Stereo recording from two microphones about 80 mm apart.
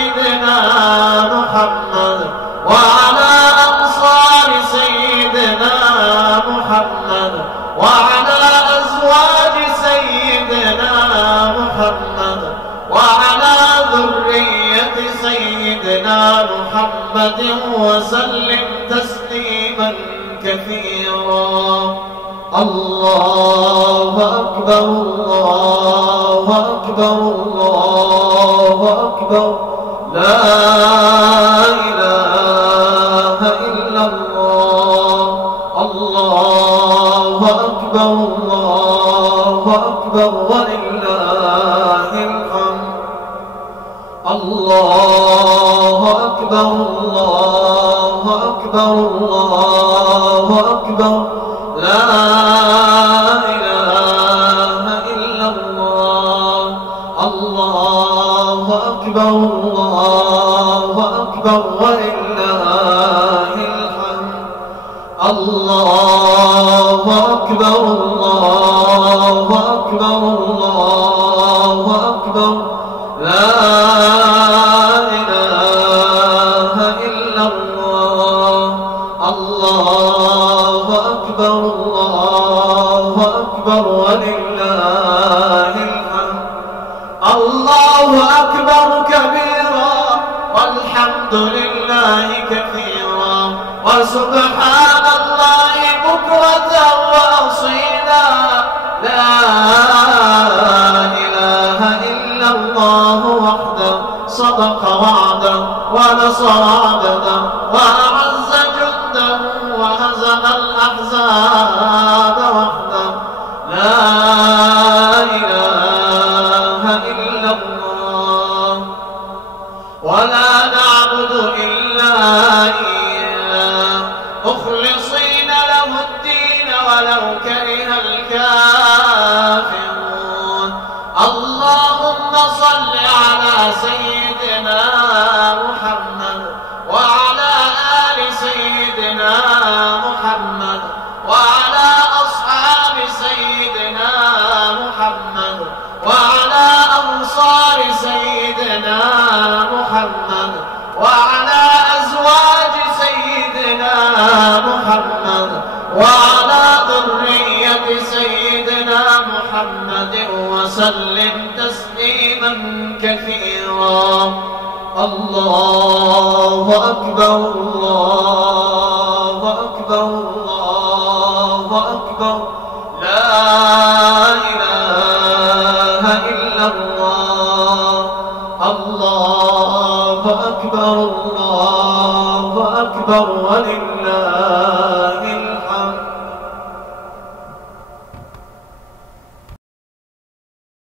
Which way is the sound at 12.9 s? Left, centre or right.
Right.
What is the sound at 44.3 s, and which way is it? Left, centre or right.
Mantra, right.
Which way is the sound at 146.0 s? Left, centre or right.
Right.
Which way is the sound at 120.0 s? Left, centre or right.
Right.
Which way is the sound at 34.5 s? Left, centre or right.
Right.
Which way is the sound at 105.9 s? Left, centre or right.
Right.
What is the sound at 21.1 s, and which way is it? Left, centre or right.
Mantra, right.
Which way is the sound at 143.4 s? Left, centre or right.
Right.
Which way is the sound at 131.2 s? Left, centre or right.
Right.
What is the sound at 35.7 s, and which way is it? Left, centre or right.
Mantra, right.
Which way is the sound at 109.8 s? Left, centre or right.
Right.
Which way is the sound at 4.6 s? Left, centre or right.
Right.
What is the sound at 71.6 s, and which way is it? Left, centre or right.
Mantra, right.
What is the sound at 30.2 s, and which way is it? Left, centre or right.
Chant, right.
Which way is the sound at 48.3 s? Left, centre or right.
Right.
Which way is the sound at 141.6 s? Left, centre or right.
Right.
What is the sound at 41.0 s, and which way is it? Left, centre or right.
Carnatic music, right.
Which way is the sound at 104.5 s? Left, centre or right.
Right.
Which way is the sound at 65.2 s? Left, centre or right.
Right.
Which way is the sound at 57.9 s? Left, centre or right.
Right.